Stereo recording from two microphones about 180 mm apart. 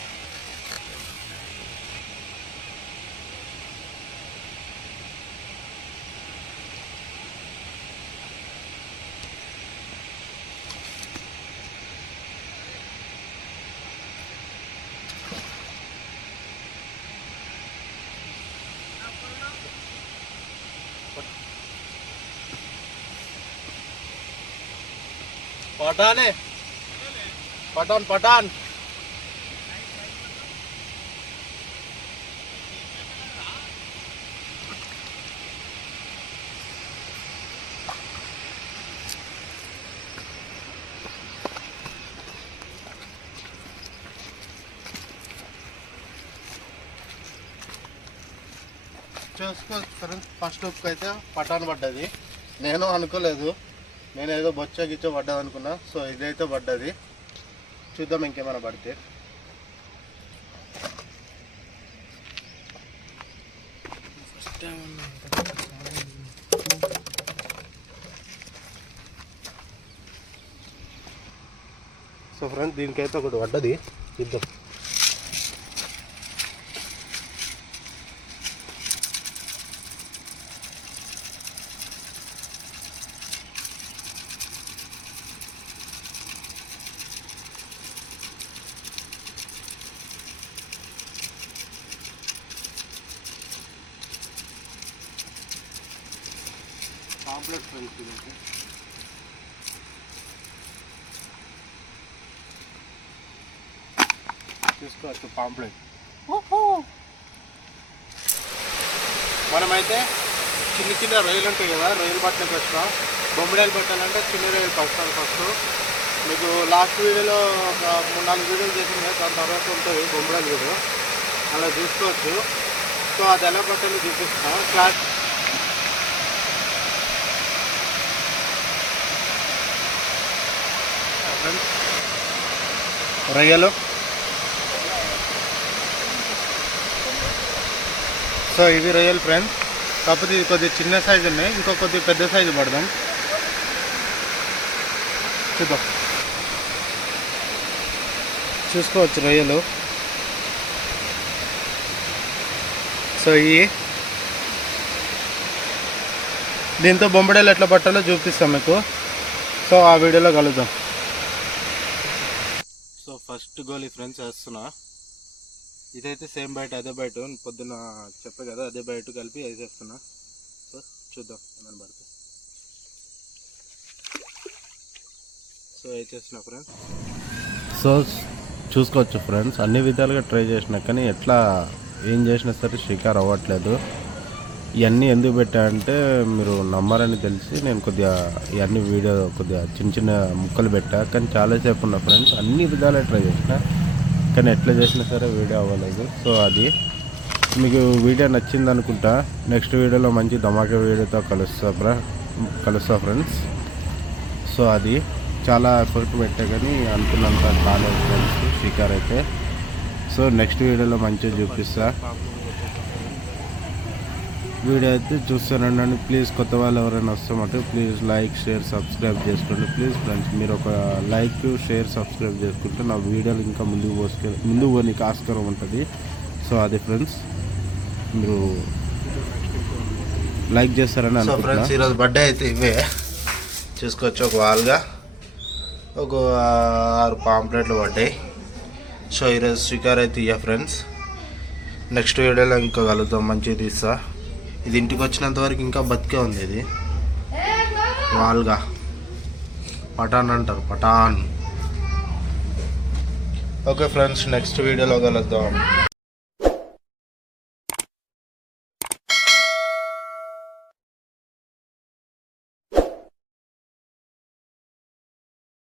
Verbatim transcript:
पठान है, पठान पठान చూసుకో friends, first look అయితే పఠాన్ పడ్డది. నేను అనుకోలేదు, నేను ఏదో బొచ్చ గిచ్చో పడ్డది అనుకున్నా. సో ఇదైతే పడ్డది, చూద్దాం ఇంకేమైనా పడితే. సో ఫ్రెండ్స్ దీనికైతే ఒకటి పడ్డది, చూద్దాం. కాంప్లెక్స్ ఫ్రెండ్స్ ఇది. చూసుకోవచ్చు పాంప్లెట్. మనమైతే చిన్న చిన్న రొయ్యలు ఉంటాయి కదా, రొయ్యలు పట్టడానికి వచ్చినాం. బొమ్మిడాయలు పట్టాలంటే చిన్న రొయ్యలు పడతాను ఫస్ట్. మీకు లాస్ట్ వీడియోలో ఒక మూడు నాలుగు వీడియోలు చేసింది కదా, దాని తర్వాత ఉంటుంది బొమ్మిడాయలు వీడియో, అలా చూసుకోవచ్చు. సో అది ఎలా పట్టాలో చూపిస్తున్నాం. క్లాస్ రొయ్యలు. సో ఇవి రొయ్యలు ఫ్రెండ్స్, కాకపోతే ఇది కొద్దిగా చిన్న సైజు ఉన్నాయి, ఇంకో కొద్దిగా పెద్ద సైజు పడదాం. చూద్దాం, చూసుకోవచ్చు రొయ్యలు. సో ఇవి దీంతో బొంబడేలు ఎట్లా పట్టాలో చూపిస్తాం మీకు. సో ఆ వీడియోలో కలుద్దాం. సో ఫస్ట్ గోలీ ఫ్రెండ్స్ వేస్తున్నా. ఇదైతే సేమ్ బయట అదే బయట పొద్దున్న చెప్పే కదా, అదే బయట కలిపి వేసేస్తున్నా. సో చూద్దాం ఏమైనా పడుతుంది. సో వేసేసిన ఫ్రెండ్స్. సో చూసుకోవచ్చు ఫ్రెండ్స్, అన్ని విధాలుగా ట్రై చేసిన కానీ ఎట్లా ఏం చేసినా సరే షికార్ అవ్వట్లేదు. ఇవన్నీ ఎందుకు పెట్టాయంటే మీరు నమ్మరని తెలిసి నేను కొద్దిగా ఇవన్నీ వీడియో కొద్దిగా చిన్న చిన్న ముక్కలు పెట్టా. కానీ చాలాసేపు ఉన్నా ఫ్రెండ్స్, అన్ని విధాలుగా ట్రై చేసిన కానీ ఎట్లా చేసినా సరే వీడియో అవ్వలేదు. సో అది మీకు వీడియో నచ్చింది అనుకుంటా. నెక్స్ట్ వీడియోలో మంచి ధమాకా వీడియోతో కలుస్తా బ్రా కలుస్తా ఫ్రెండ్స్. సో అది చాలా ఎఫర్ట్ పెట్టా కానీ అనుకున్నంత కాలేదు ఫ్రెండ్స్ షికార్ అయితే. సో నెక్స్ట్ వీడియోలో మంచిగా చూపిస్తా. వీడియో అయితే చూస్తానండి. ప్లీజ్ కొత్త వాళ్ళు ఎవరైనా వస్తామంటే ప్లీజ్ లైక్ షేర్ సబ్స్క్రైబ్ చేసుకోండి ప్లీజ్ ఫ్రెండ్స్. మీరు ఒక లైక్ షేర్ సబ్స్క్రైబ్ చేసుకుంటే నా వీడియోలు ఇంకా ముందుకు పోసుకు ముందుకు పోనీకి ఆస్కారం ఉంటుంది. సో అది ఫ్రెండ్స్, మీరు లైక్ చేస్తారని అనుకుంటున్నా. ఫ్రెండ్స్ ఈరోజు బర్త్డే అయితే ఇవే చూసుకోవచ్చు. ఒక వాల్గా ఒక ఆరు పాంప్లెట్లు పడ్డాయి. సో ఈరోజు షికార్ అయితే ఇయ్యా ఫ్రెండ్స్. నెక్స్ట్ వీడియోలో ఇంకా కలుద్దాం, మంచిగా తీస్తా. ఇది ఇంటికి వచ్చినంత వరకు ఇంకా బతికే ఉంది. ఇది వాల్గా పఠాన్ అంటారు, పఠాన్. ఓకే ఫ్రెండ్స్, నెక్స్ట్ వీడియోలో కలుద్దాం.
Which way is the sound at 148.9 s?
10° left (ahead or behind).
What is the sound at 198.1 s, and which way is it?
Speech, 25° right (ahead or behind).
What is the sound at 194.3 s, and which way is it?
Speech, 25° right (ahead or behind).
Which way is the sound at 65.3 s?
15° left (ahead or behind).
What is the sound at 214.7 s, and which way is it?
Speech, 20° right (ahead or behind).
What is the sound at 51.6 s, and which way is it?
Speech, centre (ahead or behind).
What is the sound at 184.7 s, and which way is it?
Speech, 30° right (ahead or behind).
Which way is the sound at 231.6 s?
Centre (ahead or behind).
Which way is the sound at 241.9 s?
Centre (ahead or behind).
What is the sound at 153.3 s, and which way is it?
Speech, 5° left (ahead or behind).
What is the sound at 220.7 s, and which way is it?
Speech, 15° right (ahead or behind).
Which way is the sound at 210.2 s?
20° right (ahead or behind).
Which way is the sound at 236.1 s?
Centre (ahead or behind).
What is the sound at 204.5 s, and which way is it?
Speech, 25° right (ahead or behind).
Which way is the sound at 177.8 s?
35° right (ahead or behind).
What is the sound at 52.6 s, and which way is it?
Speech, 30° left (ahead or behind).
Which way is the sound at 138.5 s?
15° left (ahead or behind).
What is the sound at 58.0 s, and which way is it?
Speech, 25° left (ahead or behind).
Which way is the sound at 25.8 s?
25° left (ahead or behind).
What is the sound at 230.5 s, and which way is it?
Speech, 20° right (ahead or behind).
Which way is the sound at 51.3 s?
25° left (ahead or behind).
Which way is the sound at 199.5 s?
25° right (ahead or behind).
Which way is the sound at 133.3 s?
15° left (ahead or behind).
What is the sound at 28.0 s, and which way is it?
Speech, 20° left (ahead or behind).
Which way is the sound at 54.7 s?
Centre (ahead or behind).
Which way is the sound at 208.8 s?
20° right (ahead or behind).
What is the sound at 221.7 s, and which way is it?
Speech, 20° right (ahead or behind).